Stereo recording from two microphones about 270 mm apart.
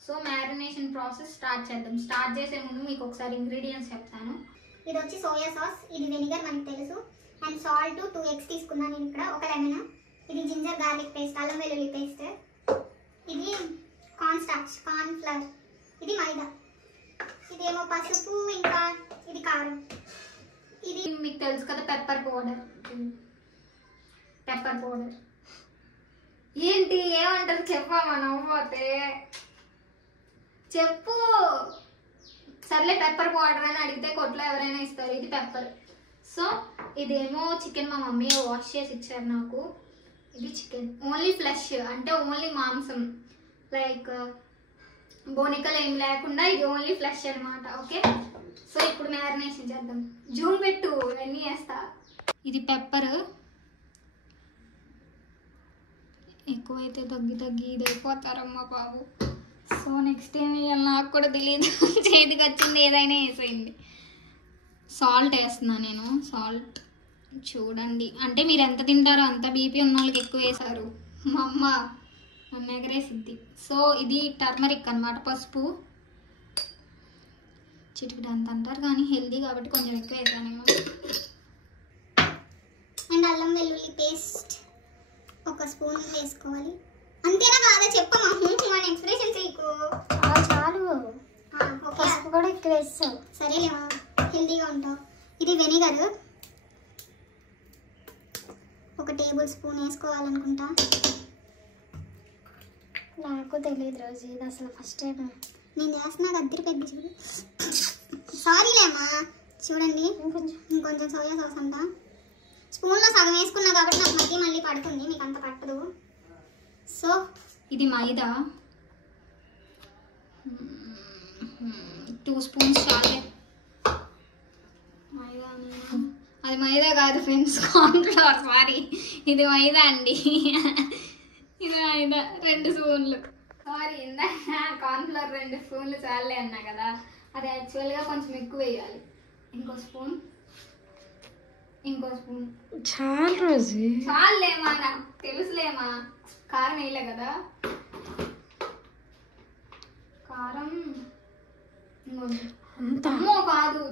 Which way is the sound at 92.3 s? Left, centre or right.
Centre.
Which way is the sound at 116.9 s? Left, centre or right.
Centre.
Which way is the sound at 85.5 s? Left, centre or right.
Centre.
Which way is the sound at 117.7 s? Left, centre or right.
Centre.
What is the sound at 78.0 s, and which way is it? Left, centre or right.
A woman's voice, centre.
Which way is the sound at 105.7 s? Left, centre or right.
Centre.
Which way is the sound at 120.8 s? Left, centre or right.
Centre.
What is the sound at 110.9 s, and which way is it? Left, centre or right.
A child's voice, centre.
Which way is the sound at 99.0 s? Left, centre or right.
Centre.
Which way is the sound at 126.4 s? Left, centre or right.
Centre.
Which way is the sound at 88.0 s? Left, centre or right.
Centre.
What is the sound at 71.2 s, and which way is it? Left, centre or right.
A woman's voice, centre.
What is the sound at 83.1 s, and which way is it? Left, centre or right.
A woman's voice, centre.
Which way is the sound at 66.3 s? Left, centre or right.
Left.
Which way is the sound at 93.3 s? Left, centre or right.
Centre.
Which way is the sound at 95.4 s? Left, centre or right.
Centre.